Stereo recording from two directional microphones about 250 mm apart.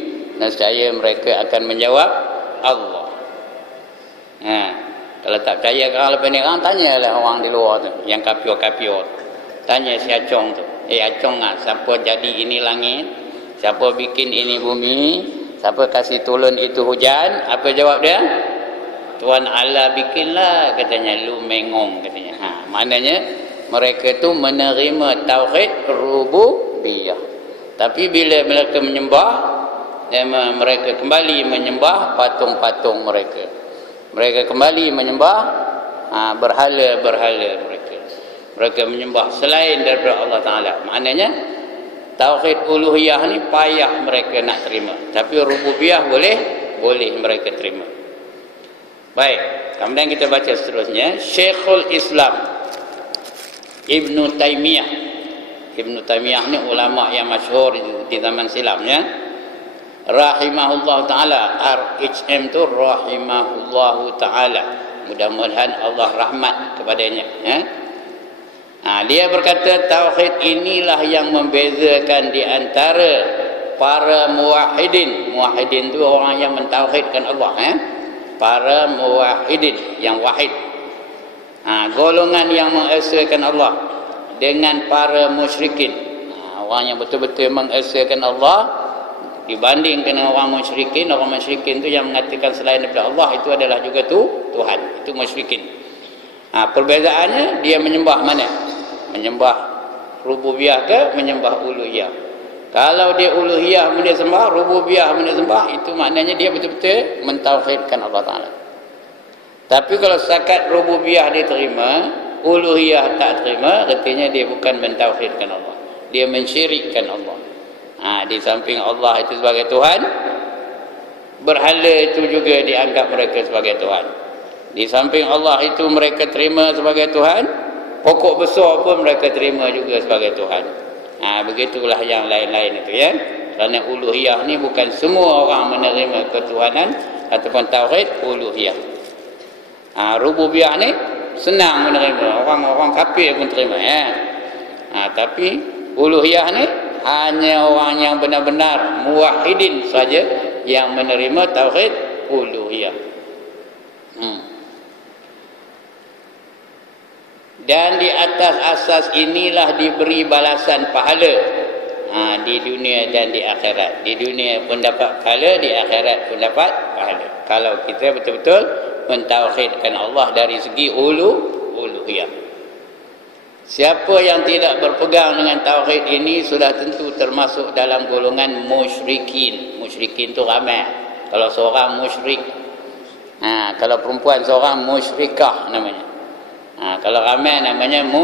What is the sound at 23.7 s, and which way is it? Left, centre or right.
A man's voice, centre.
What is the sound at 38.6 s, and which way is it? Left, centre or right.
A man's voice, right.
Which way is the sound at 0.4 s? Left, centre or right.
Centre.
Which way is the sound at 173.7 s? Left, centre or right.
Right.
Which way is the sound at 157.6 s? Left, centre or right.
Right.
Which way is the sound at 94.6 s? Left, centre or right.
Right.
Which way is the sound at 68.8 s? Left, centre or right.
Right.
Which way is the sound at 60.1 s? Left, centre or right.
Right.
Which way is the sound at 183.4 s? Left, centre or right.
Centre.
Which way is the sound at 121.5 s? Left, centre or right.
Right.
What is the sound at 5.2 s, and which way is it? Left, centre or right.
A man's voice, right.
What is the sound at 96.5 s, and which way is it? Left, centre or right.
A man's voice, right.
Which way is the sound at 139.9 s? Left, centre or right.
Right.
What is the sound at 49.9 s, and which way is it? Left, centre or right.
A man's voice, right.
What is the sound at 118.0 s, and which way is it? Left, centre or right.
A man's voice, right.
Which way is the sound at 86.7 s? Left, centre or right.
Right.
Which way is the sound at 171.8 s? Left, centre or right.
Right.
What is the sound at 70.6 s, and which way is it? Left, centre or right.
A man's voice, right.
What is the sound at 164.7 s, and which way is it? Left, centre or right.
A man's voice, right.